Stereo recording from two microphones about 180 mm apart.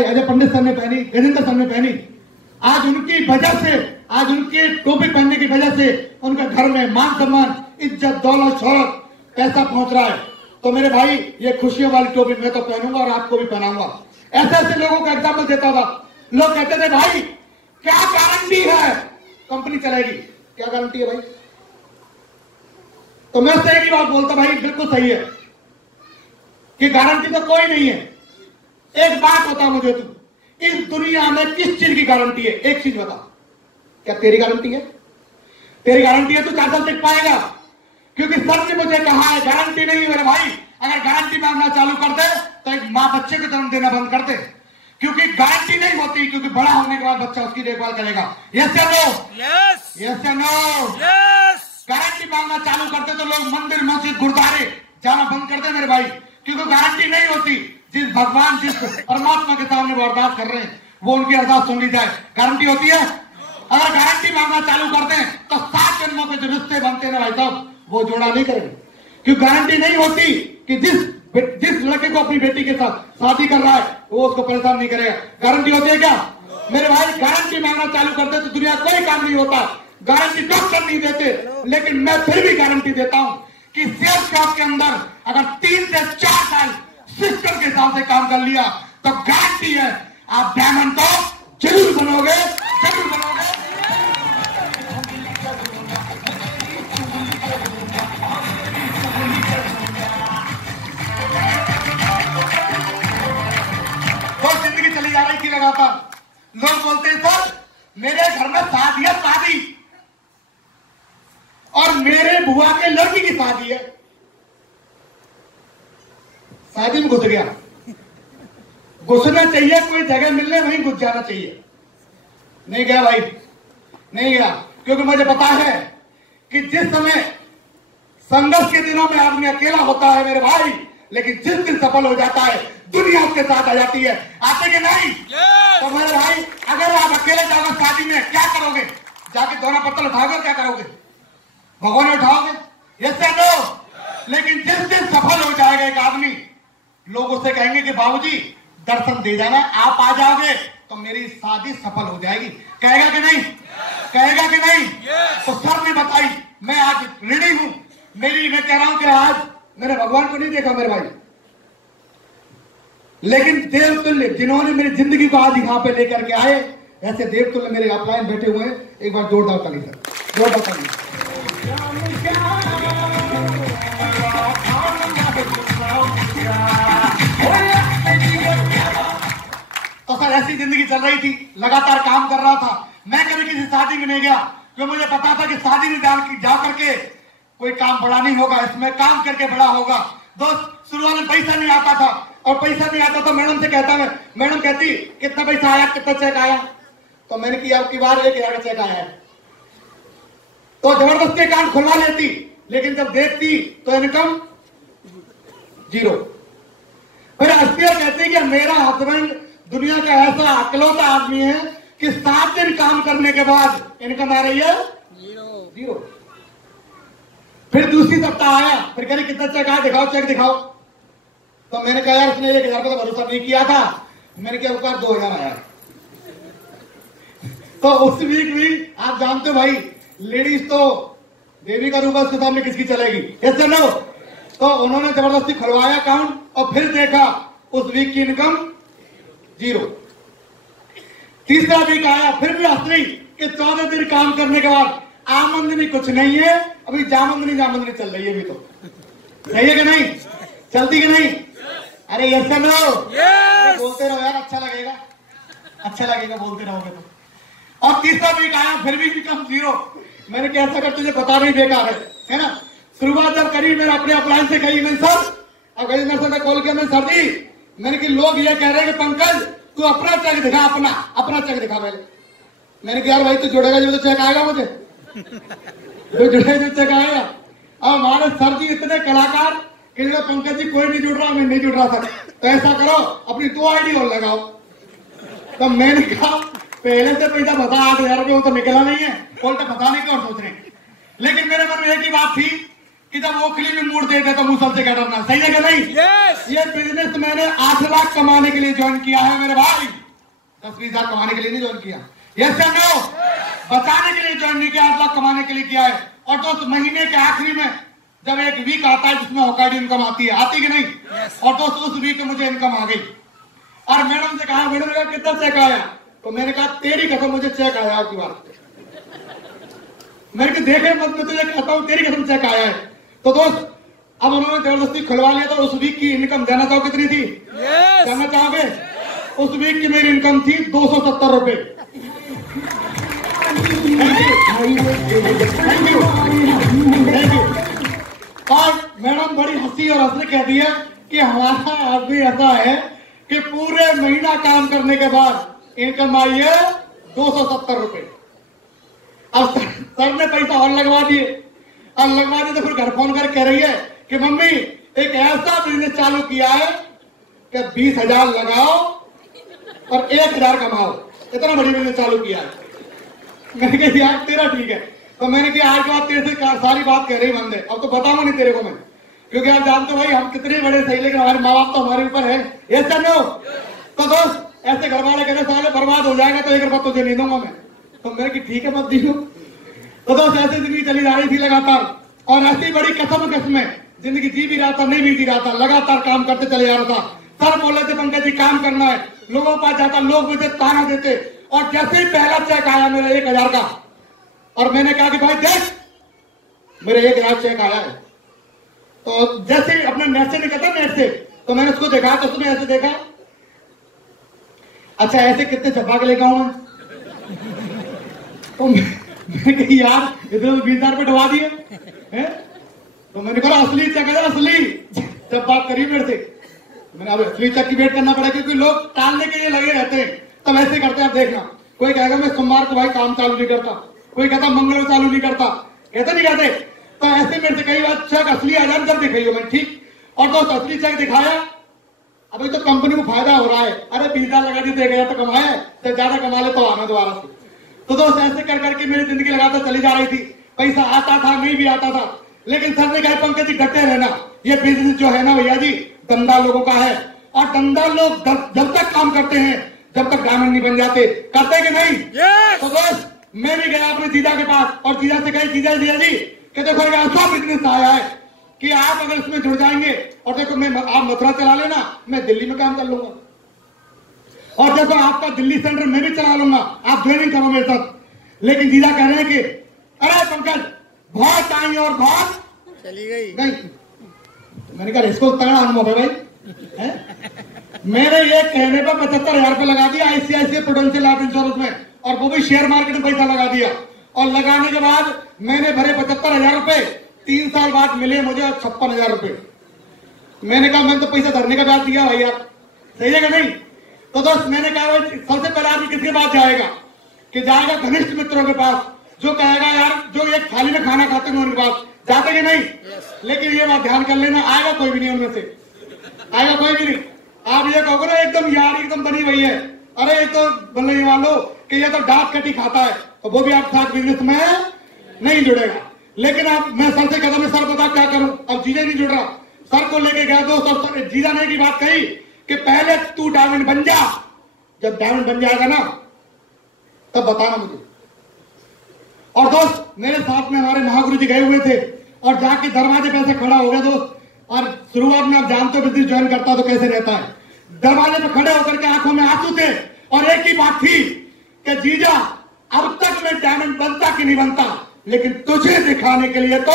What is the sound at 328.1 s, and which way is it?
A man's voice, 35° left (ahead or behind).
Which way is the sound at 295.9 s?
70° left (ahead or behind).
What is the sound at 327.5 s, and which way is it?
Speech, 65° left (ahead or behind).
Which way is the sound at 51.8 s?
40° left (ahead or behind).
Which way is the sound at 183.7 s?
40° left (ahead or behind).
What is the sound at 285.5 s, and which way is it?
A man's voice, 40° left (ahead or behind).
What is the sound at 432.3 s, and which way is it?
A man's voice, 40° left (ahead or behind).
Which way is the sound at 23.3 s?
40° left (ahead or behind).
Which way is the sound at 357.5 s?
40° left (ahead or behind).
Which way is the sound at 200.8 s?
45° left (ahead or behind).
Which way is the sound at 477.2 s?
55° left (ahead or behind).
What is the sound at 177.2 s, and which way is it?
Music, 40° left (ahead or behind).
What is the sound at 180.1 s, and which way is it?
A man's voice, 40° left (ahead or behind).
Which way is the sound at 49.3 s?
60° left (ahead or behind).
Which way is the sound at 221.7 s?
40° left (ahead or behind).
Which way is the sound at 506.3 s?
40° left (ahead or behind).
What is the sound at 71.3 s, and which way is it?
A man's voice, 40° left (ahead or behind).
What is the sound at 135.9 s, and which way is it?
A man's voice, 45° left (ahead or behind).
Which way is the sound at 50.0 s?
40° left (ahead or behind).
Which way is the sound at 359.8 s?
40° left (ahead or behind).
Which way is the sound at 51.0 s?
60° left (ahead or behind).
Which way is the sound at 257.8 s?
40° left (ahead or behind).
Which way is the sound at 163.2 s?
40° left (ahead or behind).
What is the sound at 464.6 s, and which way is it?
A man's voice, 40° left (ahead or behind).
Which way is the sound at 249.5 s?
40° left (ahead or behind).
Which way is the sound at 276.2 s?
30° left (ahead or behind).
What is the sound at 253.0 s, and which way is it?
Speech, 65° left (ahead or behind).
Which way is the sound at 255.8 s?
20° right (ahead or behind).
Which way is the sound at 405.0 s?
40° left (ahead or behind).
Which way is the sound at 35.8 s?
40° left (ahead or behind).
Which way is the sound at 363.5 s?
40° left (ahead or behind).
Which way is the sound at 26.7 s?
40° left (ahead or behind).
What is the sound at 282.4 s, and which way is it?
A man's voice, 45° left (ahead or behind).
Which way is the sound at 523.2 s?
40° left (ahead or behind).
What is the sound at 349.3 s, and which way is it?
A man's voice, 40° left (ahead or behind).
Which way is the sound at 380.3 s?
40° left (ahead or behind).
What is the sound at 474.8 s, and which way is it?
A man's voice, 40° left (ahead or behind).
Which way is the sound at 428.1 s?
40° left (ahead or behind).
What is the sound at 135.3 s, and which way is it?
Speech, 75° left (ahead or behind).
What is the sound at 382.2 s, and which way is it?
A man's voice, 40° left (ahead or behind).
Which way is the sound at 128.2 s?
45° left (ahead or behind).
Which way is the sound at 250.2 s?
65° left (ahead or behind).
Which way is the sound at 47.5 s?
40° left (ahead or behind).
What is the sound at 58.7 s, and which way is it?
Speech, 55° left (ahead or behind).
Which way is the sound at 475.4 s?
40° left (ahead or behind).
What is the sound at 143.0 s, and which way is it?
A man's voice, 40° left (ahead or behind).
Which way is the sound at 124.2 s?
40° left (ahead or behind).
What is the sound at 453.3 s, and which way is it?
A man's voice, 35° left (ahead or behind).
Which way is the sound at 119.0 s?
35° left (ahead or behind).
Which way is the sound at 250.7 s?
40° left (ahead or behind).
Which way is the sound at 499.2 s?
40° left (ahead or behind).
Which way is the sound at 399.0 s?
40° left (ahead or behind).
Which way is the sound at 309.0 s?
40° left (ahead or behind).